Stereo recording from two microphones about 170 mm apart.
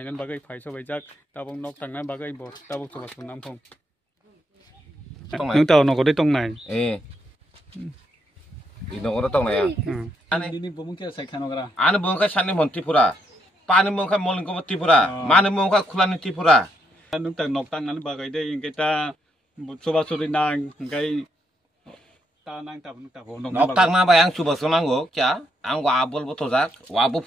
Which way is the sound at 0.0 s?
10° left (ahead or behind).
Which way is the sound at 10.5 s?
25° left (ahead or behind).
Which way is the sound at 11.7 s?
10° left (ahead or behind).